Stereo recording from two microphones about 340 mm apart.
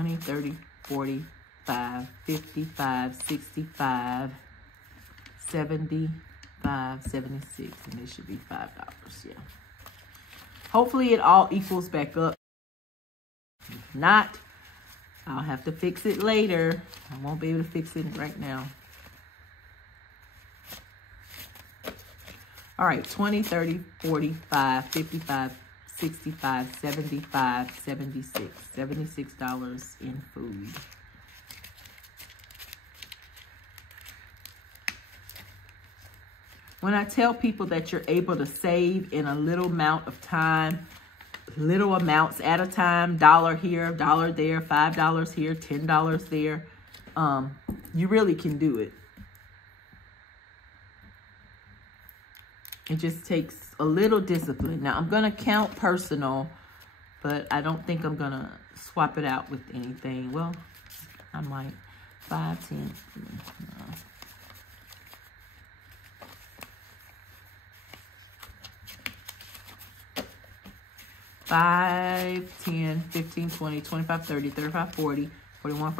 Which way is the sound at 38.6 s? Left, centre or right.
Centre.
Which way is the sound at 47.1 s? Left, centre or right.
Left.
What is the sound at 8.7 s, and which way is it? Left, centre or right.
Speech, centre.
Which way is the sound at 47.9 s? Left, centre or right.
Centre.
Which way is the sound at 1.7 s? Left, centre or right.
Centre.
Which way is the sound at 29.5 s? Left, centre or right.
Centre.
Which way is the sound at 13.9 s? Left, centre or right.
Centre.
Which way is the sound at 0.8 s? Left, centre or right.
Centre.